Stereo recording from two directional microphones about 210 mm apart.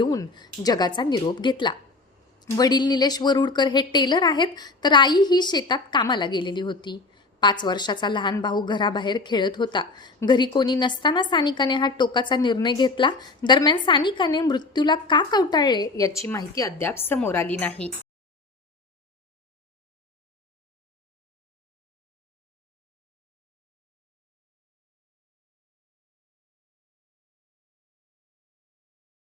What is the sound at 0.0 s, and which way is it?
A woman's voice, 15° left (ahead or behind).